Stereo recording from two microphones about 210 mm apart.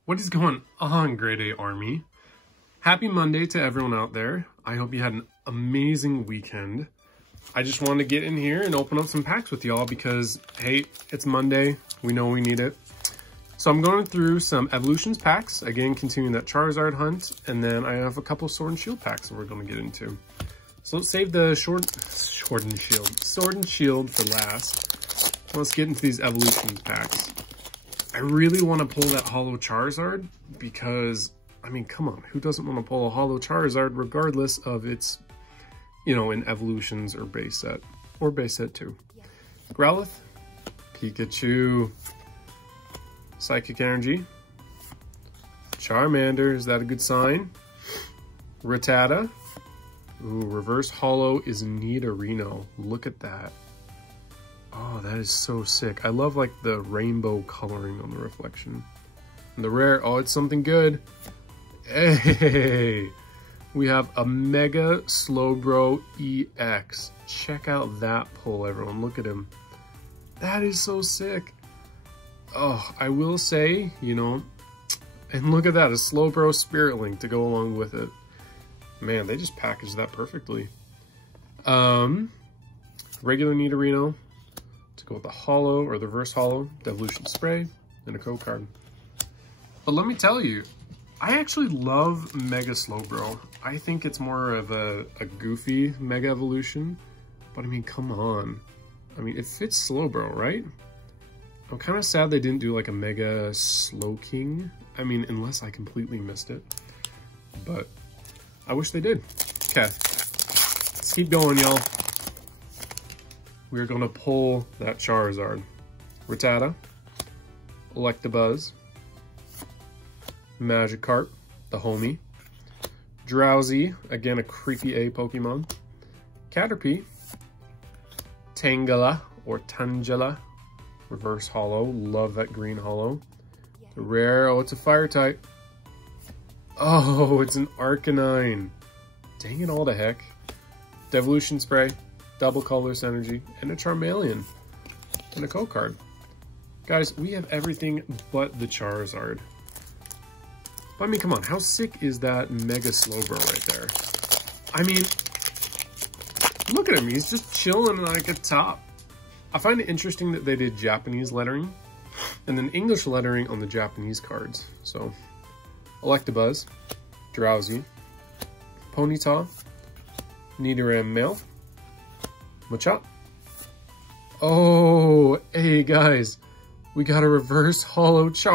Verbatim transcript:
What is going on, Grade A Army? Happy Monday to everyone out there. I hope you had an amazing weekend. I just wanted to get in here and open up some packs with y'all because, hey, it's Monday. We know we need it. So I'm going through some Evolutions packs, again, continuing that Charizard hunt, and then I have a couple Sword and Shield packs that we're going to get into. So let's save the Sword, Sword and Shield, Sword and Shield for last. Let's get into these Evolutions packs. I really want to pull that Holo Charizard because, I mean, come on, who doesn't want to pull a Holo Charizard regardless of its, you know, in Evolutions or base set, or base set too. Growlithe, Pikachu, Psychic Energy, Charmander, is that a good sign? Rattata, ooh, Reverse Holo is Nidorino, look at that. Oh, that is so sick. I love like the rainbow coloring on the reflection. And the rare, oh, it's something good. Hey, we have a Mega Slowbro E X. Check out that pull, everyone. Look at him. That is so sick. Oh, I will say, you know, and look at that, a Slowbro Spirit Link to go along with it. Man, they just packaged that perfectly. Um, regular Nidorino. To go with the Holo or the Reverse Holo, Devolution Spray, and a code card. But let me tell you, I actually love Mega Slowbro. I think it's more of a, a goofy Mega Evolution, but I mean, come on. I mean, it fits Slowbro, right? I'm kind of sad they didn't do like a Mega Slowking. I mean, unless I completely missed it, but I wish they did. Okay, let's keep going, y'all. We're going to pull that Charizard. Rattata, Electabuzz, Magikarp, the homie, Drowsy, again a creepy A Pokemon, Caterpie, Tangela or Tangela, Reverse Holo, love that green holo. The rare, oh, it's a fire type. Oh, it's an Arcanine. Dang it all to heck. Devolution Spray, Double Colorless Energy, and a Charmeleon, and a code card. Guys, we have everything but the Charizard. But I mean, come on, how sick is that Mega Slowbro right there? I mean, look at him, he's just chilling like a top. I find it interesting that they did Japanese lettering, and then English lettering on the Japanese cards. So, Electabuzz, Drowsy, Ponyta, Nidoran Male, Machop. Oh, hey guys, we got a Reverse Holo Charizard.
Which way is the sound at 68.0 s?
15° left (ahead or behind).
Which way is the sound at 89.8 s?
20° left (ahead or behind).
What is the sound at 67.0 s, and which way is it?
Music, 20° left (ahead or behind).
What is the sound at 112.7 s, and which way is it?
Music, centre (ahead or behind).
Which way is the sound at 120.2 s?
15° left (ahead or behind).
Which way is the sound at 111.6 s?
10° left (ahead or behind).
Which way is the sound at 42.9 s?
15° left (ahead or behind).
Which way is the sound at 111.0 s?
15° left (ahead or behind).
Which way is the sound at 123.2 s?
15° left (ahead or behind).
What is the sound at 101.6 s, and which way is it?
Speech, 15° left (ahead or behind).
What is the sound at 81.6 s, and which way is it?
Speech, 20° left (ahead or behind).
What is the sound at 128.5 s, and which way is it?
Speech, 15° left (ahead or behind).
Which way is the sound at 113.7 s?
10° left (ahead or behind).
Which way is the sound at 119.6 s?
Centre (ahead or behind).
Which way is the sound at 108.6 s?
15° left (ahead or behind).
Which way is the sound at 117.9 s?
15° left (ahead or behind).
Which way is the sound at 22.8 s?
20° left (ahead or behind).